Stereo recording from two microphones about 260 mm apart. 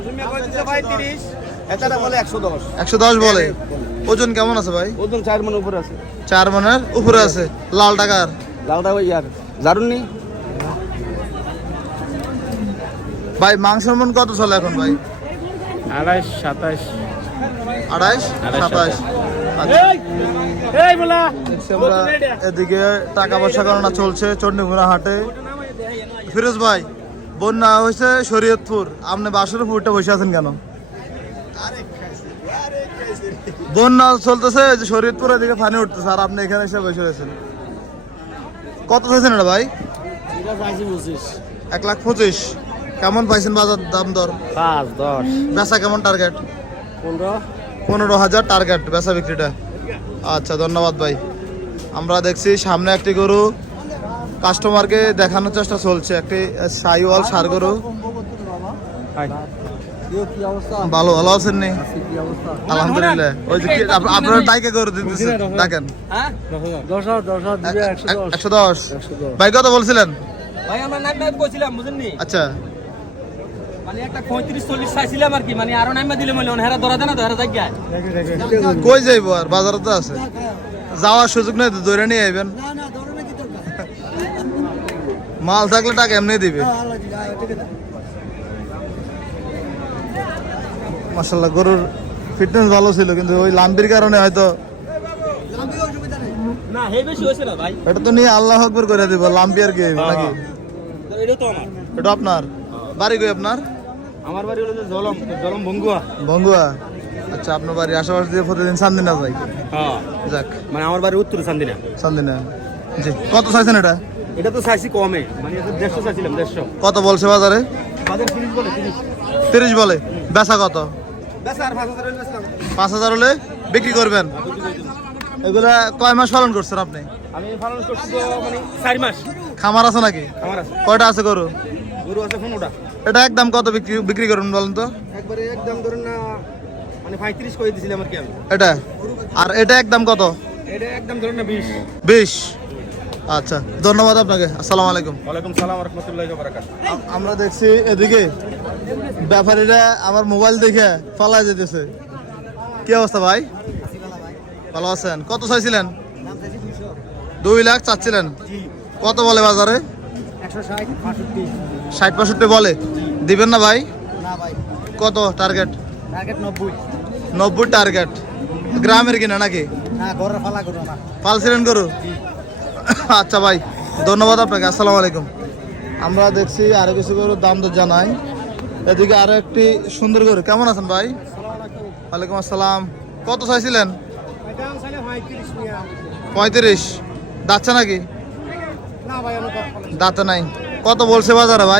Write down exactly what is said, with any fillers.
একশো দশ বলে। ওজন কেমন আছে ভাই? ওজন চার মনের উপরে আছে। চার মনের উপরে আছে। লাল টাকার লাল টাকা ইয়ার জারুন নি ভাই। মাংসের মন কত চলে এখন ভাই? আড়াইশ সাতাইশ। আড়াইশ সাতাইশ। এদিকে টাকা পয়সা গণনা চলছে চণ্ডীমুড়া হাটে। ফিরোজ ভাই, বন্যা হয়েছে শরীয়তপুর, আপনি বাসুর পুরটা বসে আছেন কেন? বন্যা চলতেছে শরীয়তপুর, এদিকে পানি উঠতেছে, আর আপনি এখানে এসে বসে রয়েছেন। কত হয়েছেন এটা ভাই? এক লাখ পঁচিশ। কেমন পাইছেন বাজার দাম দর? পাঁচ দশ। বেচা কেমন টার্গেট? পনেরো পনেরো হাজার টার্গেট বেচা বিক্রিটা। আচ্ছা ধন্যবাদ ভাই। আমরা দেখছি সামনে একটি গরু কাস্টমারকে দেখানোর চেষ্টা চলছে, একটি শাহিওয়াল ষাঁড় গরু। ভালো ভালো আছেন নি? আলহামদুলিল্লাহ। ওই যে আপনারা ডাইকে গরু দিতেছেন, দেখেন একশো দশ। ভাই কত বলছিলেন? ভাই আমরা নাইমা বলছিলাম বুঝেননি। আচ্ছা মানে একটা পঁয়ত্রিশ চল্লিশ চাইছিলাম আর কি, মানে আরো নাইমা দিলে মনে হেরা ধরা দেনা তো হেরা জায়গা কই যাইবো, আর বাজারে তো আছে যাওয়ার সুযোগ নেই, তো ধরে নিয়ে আইবেন। মাল থাকলে টাকা এমনি দিবে। মাশাআল্লাহ গরুর ফিটনেস ভালো ছিল, কিন্তু ওই লাম্বির কারণে হয়তো না হে বেশি হইছে না ভাই। এটা তো নিয়ে আল্লাহু আকবার করে দিব, লাম্বি আর কি নাকি? এটা তো আমার। এটা আপনার বাড়ি কই? আপনার? আমার বাড়ি হলো যে জলম জলম বঙ্গুয়া। বঙ্গুয়া। আচ্ছা আপনার বাড়ি আশেপাশে দিয়ে প্রতিদিন চান্দিনা যাই? হ্যাঁ যাক, মানে আমার বাড়ি উত্তর চান্দিনা। চান্দিনা জি। কত চাইছেন এটা? এটা তো চাইছি কমে, মানে দেড়শো চাইছিলাম। দেড়শো। কত বলছে বাজারে? বাজারে তিরিশ বলে। তিরিশ তিরিশ বলে। বেচা কত? বেচা আর পাঁচ হাজার হলে বেচলাম। পাঁচ হাজার হলে বিক্রি করবেন? এগুলা কয় মাস পালন করছেন আপনি? আমি পালন করছি তো মানে চার মাস। খামার আছে নাকি? খামার আছে। কয়টা আছে গরু? গরু আছে পনেরোটা। এটা একদম কত বিক্রি বিক্রি করবেন বলেন তো? একবারে একদম ধরেন না মানে পঁয়ত্রিশ করে দিয়েছিলাম আর কি আমি। এটা আর এটা একদম কত? এটা একদম ধরেন না বিশ। বিশ। আচ্ছা ধন্যবাদ আপনাকে। আসসালামু আলাইকুম। ওয়ালাইকুম সালাম ওয়া রাহমাতুল্লাহি ওয়া বারাকাতুহু। আমরা দেখছি এদিকে ব্যাপারীরা আমার মোবাইল দেখে পালায় যেতেছে। কি অবস্থা ভাই? ভালো আছেন? কত চাইছিলেন? দুই লাখ চাচ্ছিলেন। কত বলে বাজারে? ষাট পঁয়ষট্টি বলে। দিবেন না ভাই? কত টার্গেট? নব্বই টার্গেট। গ্রামের কিনা নাকি? পালছিলেন গরু? আচ্ছা ভাই ধন্যবাদ আপনাকে। আসসালামু আলাইকুম। আমরা দেখছি আরো কিছু গরুর দাম তো জানাই। এদিকে আরো একটি সুন্দর গরু। কেমন আছেন ভাই? ওয়ালাইকুম আসসালাম। কত চাইছিলেন? পঁয়ত্রিশ। দাঁতছে নাকি? দাঁতে নাই। কত বলছে বাজারে ভাই?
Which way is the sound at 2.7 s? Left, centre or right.
Centre.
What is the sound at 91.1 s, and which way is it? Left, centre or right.
A man's voice, centre.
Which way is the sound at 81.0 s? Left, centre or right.
Centre.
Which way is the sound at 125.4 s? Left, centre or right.
Centre.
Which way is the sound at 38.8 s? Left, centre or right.
Centre.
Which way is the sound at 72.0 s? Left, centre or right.
Centre.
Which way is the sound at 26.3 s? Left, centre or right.
Centre.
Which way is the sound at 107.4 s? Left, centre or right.
Centre.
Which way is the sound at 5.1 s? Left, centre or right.
Centre.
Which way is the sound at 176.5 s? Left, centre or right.
Centre.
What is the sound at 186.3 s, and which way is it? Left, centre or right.
A man's voice, centre.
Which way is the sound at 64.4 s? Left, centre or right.
Centre.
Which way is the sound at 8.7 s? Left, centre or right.
Centre.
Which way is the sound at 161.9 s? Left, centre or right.
Centre.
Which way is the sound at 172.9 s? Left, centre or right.
Centre.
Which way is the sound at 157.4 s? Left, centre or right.
Centre.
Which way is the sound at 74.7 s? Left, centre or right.
Centre.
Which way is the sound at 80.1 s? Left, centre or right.
Left.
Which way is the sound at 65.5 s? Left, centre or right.
Centre.